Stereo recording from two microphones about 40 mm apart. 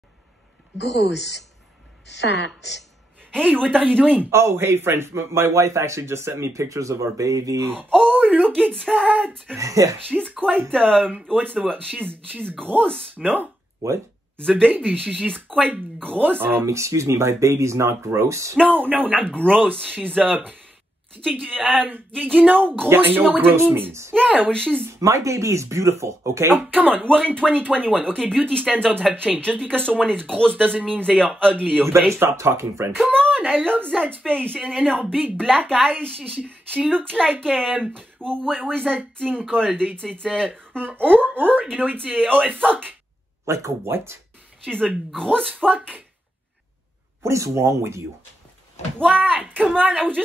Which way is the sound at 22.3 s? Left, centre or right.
Right.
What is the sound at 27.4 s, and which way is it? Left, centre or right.
A woman's voice, right.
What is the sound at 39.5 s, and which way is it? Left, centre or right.
A woman's voice, right.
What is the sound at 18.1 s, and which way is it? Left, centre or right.
A woman's voice, right.